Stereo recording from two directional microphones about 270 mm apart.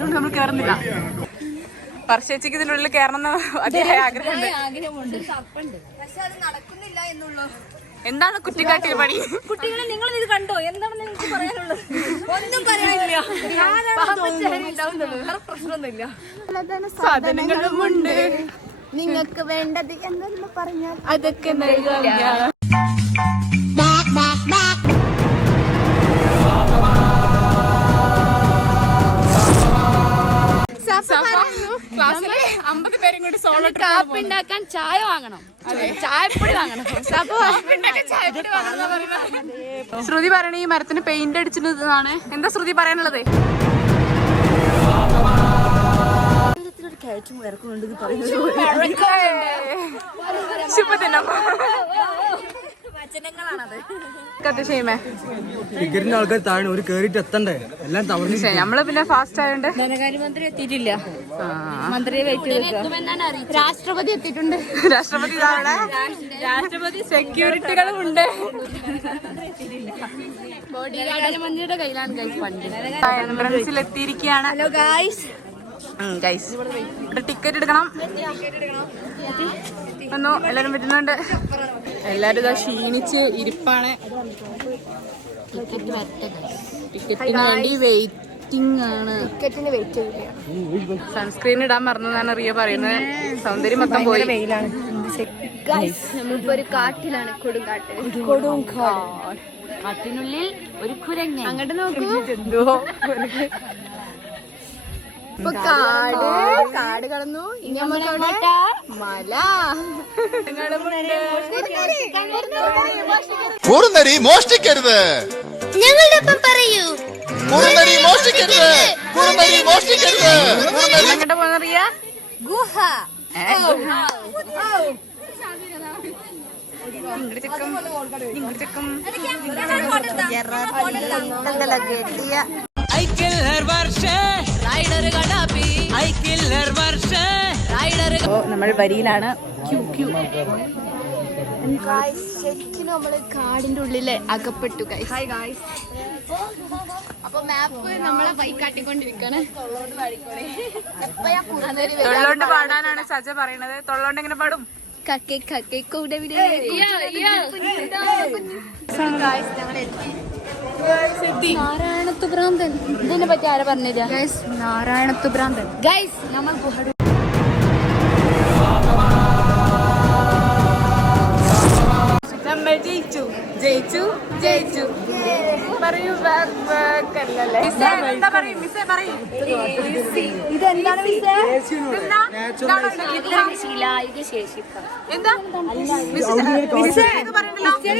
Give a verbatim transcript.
നമ്മൾ കേറുന്നില്ല. വർഷേച്ചിക്ക് ഇതിനുള്ളിൽ കയറണം അതിയായ ആഗ്രഹമുണ്ട്. എന്താണ് കുറ്റിക്കാട്ടിൽ പണി? കുട്ടികളെ നിങ്ങൾ ഇത് കണ്ടോ? എന്താണ് നിങ്ങൾക്ക് പറയാനുള്ളത്? ഒന്നും പറയാനില്ല. പ്രശ്നമൊന്നുമില്ല. സാധനങ്ങളുമുണ്ട് നിങ്ങൾക്ക് വേണ്ടത് എന്തെന്ന് പറഞ്ഞാൽ അതൊക്കെ നൽകാം. അമ്പത് പേരും കൂടി സോളോ കാപ്പി ഉണ്ടാക്കാൻ ചായ വാങ്ങണം, ചായപ്പൊടി വാങ്ങണം. ശ്രുതി പറയണ ഈ മരത്തിന് പെയിന്റ് അടിച്ചിട്ടാണ്. എന്താ ശ്രുതി പറയാനുള്ളത്? ആൾക്കാർ താഴെ ഒരു കേറിട്ട് എത്തണ്ടേ, എല്ലാം നമ്മള് പിന്നെ ഫാസ്റ്റ് ആയോണ്ട്. ധനകാര്യമന്ത്രി എത്തിയിട്ടില്ല, മന്ത്രിയെ വെയിറ്റ് ചെയ്തു. രാഷ്ട്രപതി എത്തിയിട്ടുണ്ട്. രാഷ്ട്രപതി രാഷ്ട്രപതി സെക്യൂരിറ്റികളും ഉണ്ട്. ധനകാര്യമന്ത്രിയുടെ കയ്യിലാണ് എൻട്രൻസിൽ എത്തിയിരിക്കുകയാണ്. ഹലോ ഗായ്സ്, ഇവിടെ ടിക്കറ്റ് എടുക്കണം. ഒന്നു എല്ലാരും പറ്റുന്നുണ്ട്. എല്ലാരും ഇതാ ക്ഷീണിച്ച് ഇരിപ്പാണ്. ടിക്കറ്റിന് വേണ്ടി വെയിറ്റിംഗ് ആണ്. സൺസ്ക്രീൻ ഇടാൻ മറന്നതാണ് റിയ പറയുന്നത്. സൗന്ദര്യം മൊത്തം പോയി. വെയിലാണ്. നമ്മളിപ്പോ ഒരു കാട്ടിലാണ്, കൊടുങ്കാട്ട്. കൊടുങ്കാട് കാട്ടിനുള്ളിൽ ഒരു കുരങ്ങൻ. അങ്ങോട്ട് നോക്കൂ. എന്തോ ഇപ്പൊ കാട് കാട് കടന്നു. ഇനി നമുക്ക് മല. മോഷ്ടിക്കരുത്, ഞങ്ങളുടെ ഒപ്പം പറയൂ. എങ്ങോട്ട് പോന്നറിയ? ഗുഹ. I kill her വർഷേ rider കടാപ്പി. I kill her വർഷേ rider. നമ്മൾ വരിയിലാണ്. Q Q. ഗായ്സ് ശരിക്കും നമ്മള് കാടിന്റെ ഉള്ളില് അകപ്പെട്ടു. Guys hi guys. അപ്പൊ മാപ്പ് നമ്മളെ വൈകാട്ടിക്കൊണ്ടിരിക്കാണ്. തൊള്ളോണ്ട് പാടാനാണ് സജ പറയണത്. തൊള്ളോണ്ട് എങ്ങനെ പാടും? കക്കെ കക്കെ കൂടെ നാരായണത്തു ഭ്രാന്തൻ. ഇതിനെ പറ്റി ആരാ പറഞ്ഞില്ല? നാരായണത്തു ഭ്രാന്തൻ. ഗൈസ് നമ്മൾ നമ്മൾ ജയിച്ചു ജയിച്ചു ജയിച്ചു. പറയൂ. ഇതെന്താണ് ശിലായുഗ ശേഷിപ്പ്? എന്താ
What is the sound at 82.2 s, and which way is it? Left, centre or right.
Speech, centre.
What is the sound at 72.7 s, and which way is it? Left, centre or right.
Speech, centre.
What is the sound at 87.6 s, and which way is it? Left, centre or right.
Speech, centre.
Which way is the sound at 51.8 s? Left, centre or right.
Left.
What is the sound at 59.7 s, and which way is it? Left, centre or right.
Speech, right.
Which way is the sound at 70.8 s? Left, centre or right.
Centre.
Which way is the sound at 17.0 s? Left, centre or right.
Centre.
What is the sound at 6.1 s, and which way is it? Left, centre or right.
Speech, left.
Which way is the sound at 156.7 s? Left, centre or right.
Left.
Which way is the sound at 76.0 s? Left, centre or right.
Centre.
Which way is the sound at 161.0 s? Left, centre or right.
Centre.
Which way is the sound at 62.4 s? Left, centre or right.
Centre.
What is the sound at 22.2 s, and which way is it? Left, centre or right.
Music, centre.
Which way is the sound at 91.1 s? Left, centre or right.
Centre.